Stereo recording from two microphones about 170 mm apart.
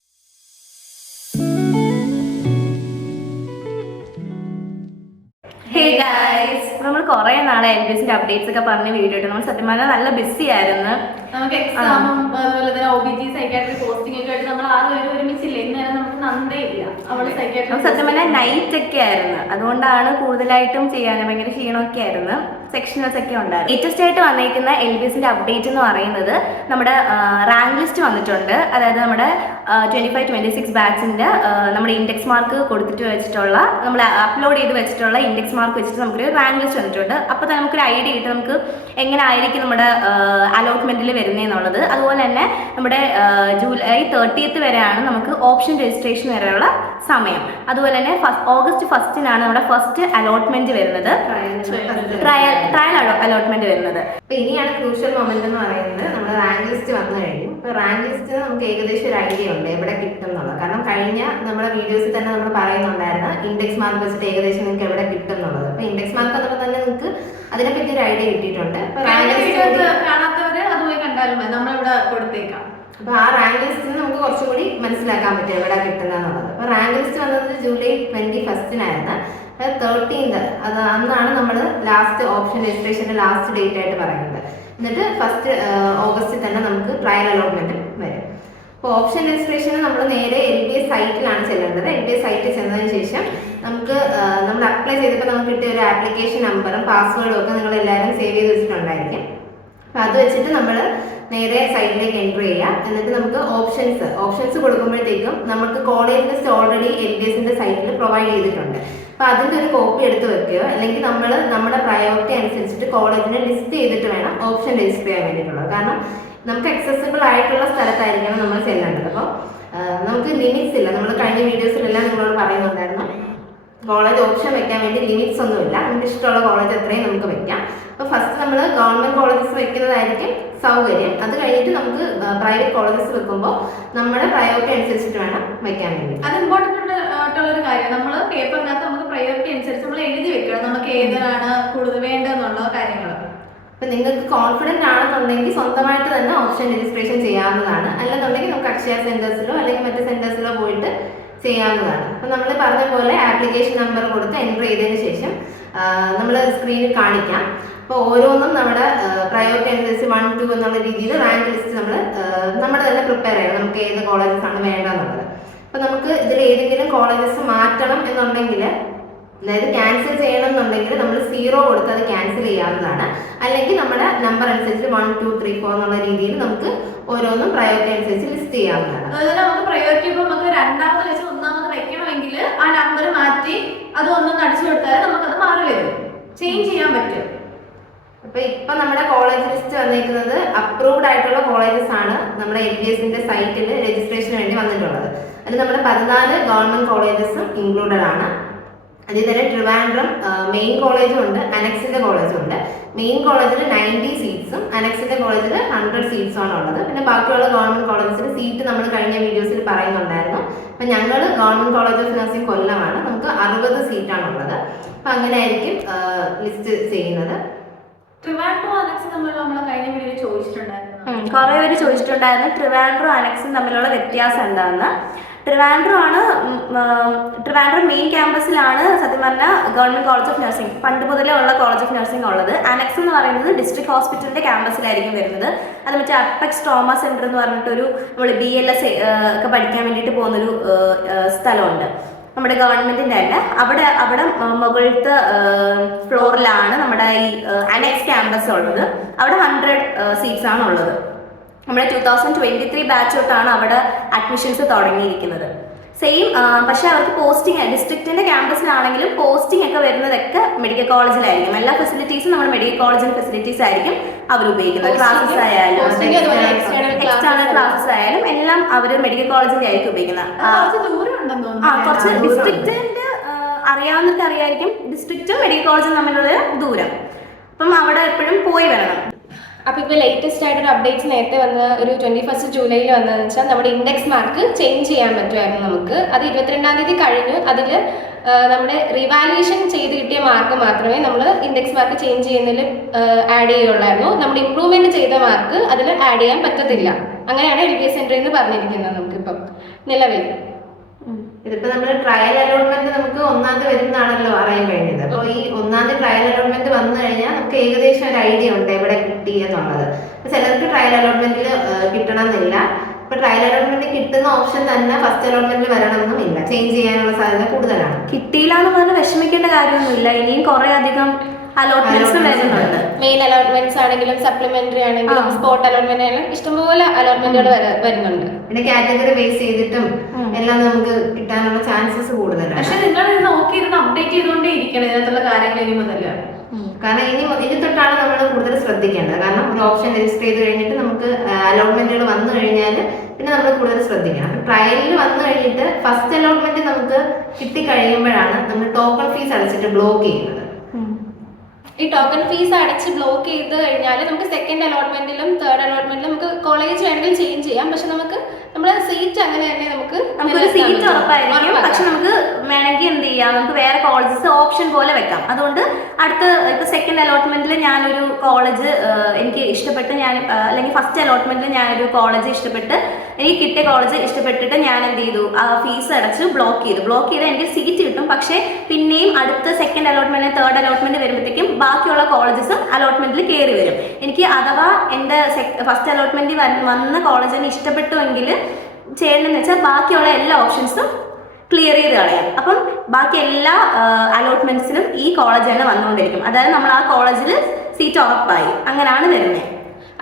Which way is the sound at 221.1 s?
15° left (ahead or behind).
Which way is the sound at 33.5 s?
10° left (ahead or behind).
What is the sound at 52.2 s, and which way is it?
A woman's voice, 10° left (ahead or behind).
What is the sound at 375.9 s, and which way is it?
A woman's voice, 15° left (ahead or behind).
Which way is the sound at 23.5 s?
10° left (ahead or behind).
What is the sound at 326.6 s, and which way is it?
A woman's voice, 30° right (ahead or behind).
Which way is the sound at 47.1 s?
10° left (ahead or behind).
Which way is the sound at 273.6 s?
15° left (ahead or behind).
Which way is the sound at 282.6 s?
30° right (ahead or behind).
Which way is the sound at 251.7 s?
15° left (ahead or behind).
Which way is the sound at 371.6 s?
10° left (ahead or behind).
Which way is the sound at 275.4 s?
15° left (ahead or behind).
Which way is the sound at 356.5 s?
25° right (ahead or behind).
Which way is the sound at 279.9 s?
30° right (ahead or behind).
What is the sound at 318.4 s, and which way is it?
A woman's voice, 15° left (ahead or behind).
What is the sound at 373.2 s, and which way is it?
A woman's voice, 15° left (ahead or behind).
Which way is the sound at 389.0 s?
15° left (ahead or behind).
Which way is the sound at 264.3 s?
15° left (ahead or behind).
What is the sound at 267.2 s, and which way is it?
A woman's voice, 15° left (ahead or behind).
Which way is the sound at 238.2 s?
15° left (ahead or behind).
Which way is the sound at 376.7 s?
10° left (ahead or behind).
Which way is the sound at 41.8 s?
10° left (ahead or behind).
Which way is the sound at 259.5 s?
15° left (ahead or behind).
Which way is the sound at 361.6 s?
15° left (ahead or behind).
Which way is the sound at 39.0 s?
10° left (ahead or behind).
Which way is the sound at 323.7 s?
30° right (ahead or behind).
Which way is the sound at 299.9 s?
25° right (ahead or behind).